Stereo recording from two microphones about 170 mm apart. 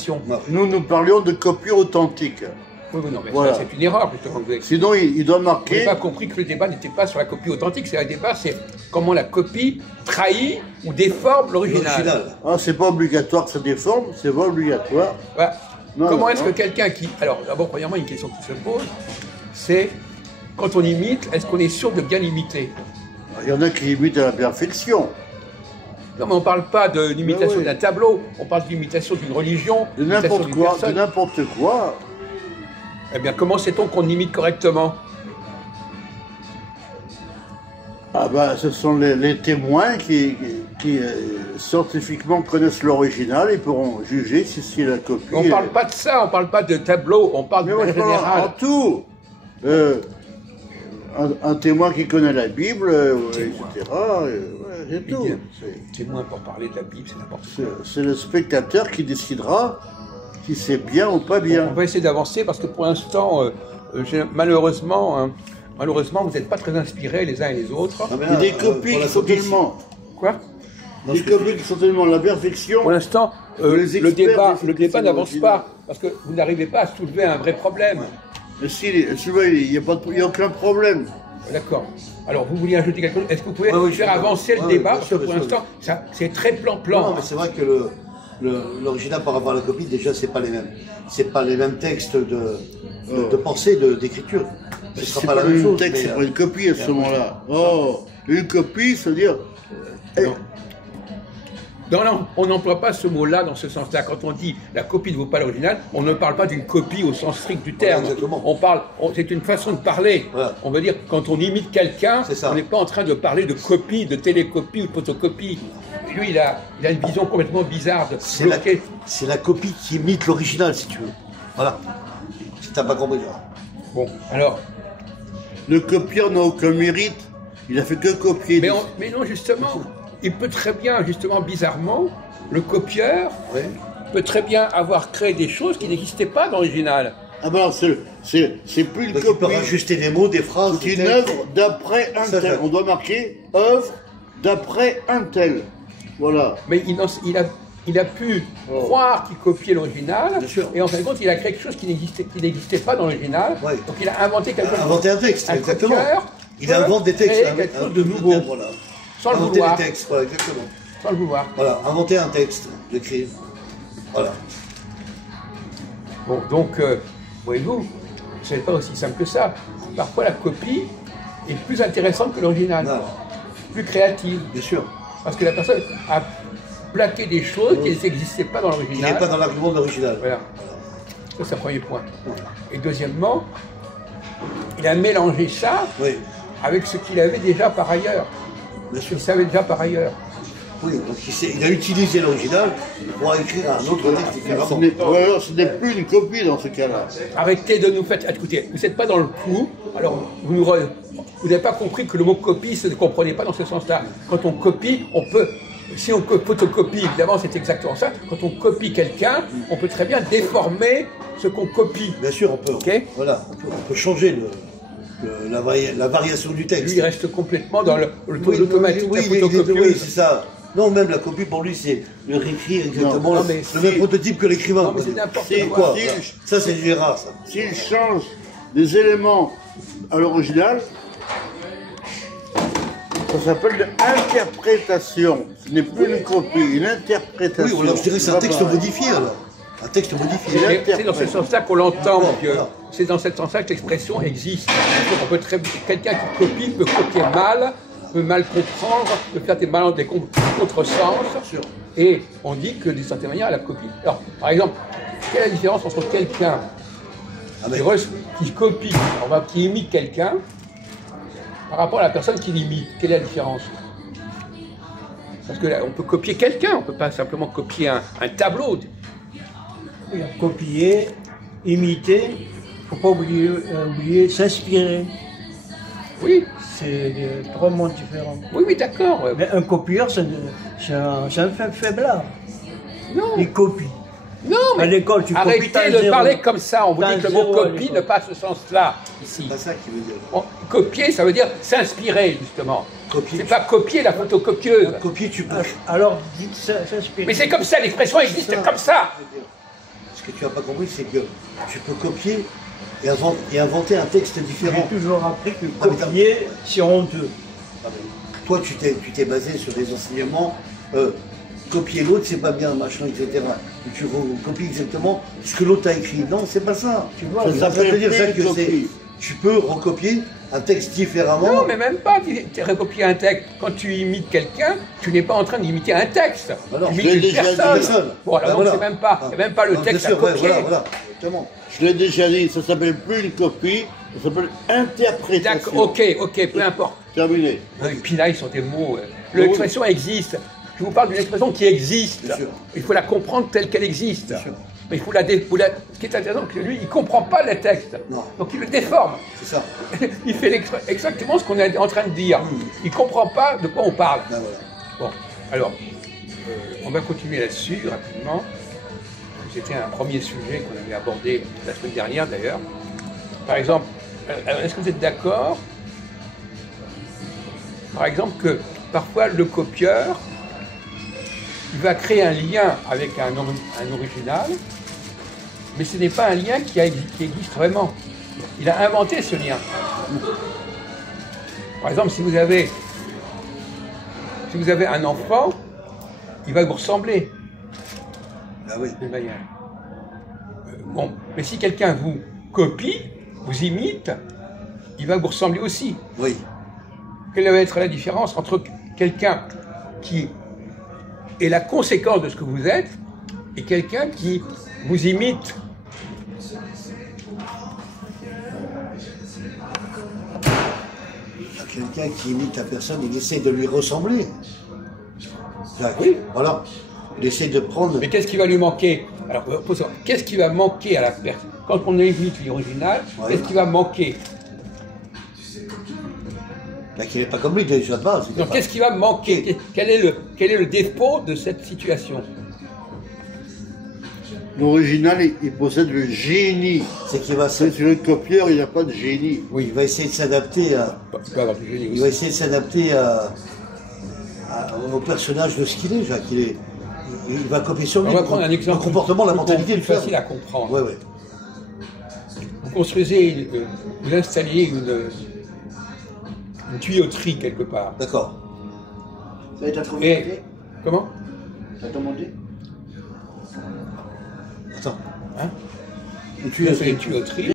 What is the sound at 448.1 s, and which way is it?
Speech, 40° left (ahead or behind).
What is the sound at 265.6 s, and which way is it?
Speech, 20° right (ahead or behind).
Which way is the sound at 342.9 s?
5° right (ahead or behind).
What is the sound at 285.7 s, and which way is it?
Speech, 10° right (ahead or behind).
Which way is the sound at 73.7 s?
55° left (ahead or behind).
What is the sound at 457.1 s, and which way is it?
Speech, 35° left (ahead or behind).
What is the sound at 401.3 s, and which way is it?
A man's voice, centre (ahead or behind).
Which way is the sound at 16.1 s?
20° right (ahead or behind).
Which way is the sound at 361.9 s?
5° left (ahead or behind).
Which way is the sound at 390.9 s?
Centre (ahead or behind).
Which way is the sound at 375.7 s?
Centre (ahead or behind).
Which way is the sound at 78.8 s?
65° left (ahead or behind).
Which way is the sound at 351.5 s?
Centre (ahead or behind).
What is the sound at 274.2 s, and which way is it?
Speech, 15° right (ahead or behind).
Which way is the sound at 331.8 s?
55° left (ahead or behind).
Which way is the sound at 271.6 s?
50° right (ahead or behind).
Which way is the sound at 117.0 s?
50° left (ahead or behind).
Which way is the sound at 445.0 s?
30° right (ahead or behind).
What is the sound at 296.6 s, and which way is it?
Speech, 20° right (ahead or behind).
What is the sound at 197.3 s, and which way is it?
Speech, 20° left (ahead or behind).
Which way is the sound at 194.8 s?
50° left (ahead or behind).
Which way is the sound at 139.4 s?
90° right.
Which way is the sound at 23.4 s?
10° left (ahead or behind).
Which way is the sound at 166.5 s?
20° left (ahead or behind).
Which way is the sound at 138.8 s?
60° left (ahead or behind).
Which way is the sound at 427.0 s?
30° right (ahead or behind).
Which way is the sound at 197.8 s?
30° left (ahead or behind).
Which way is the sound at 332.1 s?
35° left (ahead or behind).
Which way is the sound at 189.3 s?
20° left (ahead or behind).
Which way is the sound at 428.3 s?
40° left (ahead or behind).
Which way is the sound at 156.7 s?
90° right.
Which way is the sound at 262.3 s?
25° right (ahead or behind).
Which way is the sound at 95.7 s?
50° left (ahead or behind).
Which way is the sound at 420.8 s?
45° left (ahead or behind).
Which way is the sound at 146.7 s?
20° left (ahead or behind).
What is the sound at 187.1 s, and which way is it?
Speech, 20° left (ahead or behind).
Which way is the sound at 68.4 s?
40° left (ahead or behind).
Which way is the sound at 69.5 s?
55° left (ahead or behind).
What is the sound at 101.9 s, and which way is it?
Speech, 50° left (ahead or behind).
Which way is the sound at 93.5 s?
25° right (ahead or behind).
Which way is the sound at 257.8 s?
30° right (ahead or behind).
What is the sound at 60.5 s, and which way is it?
A man's voice, 10° left (ahead or behind).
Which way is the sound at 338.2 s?
Centre (ahead or behind).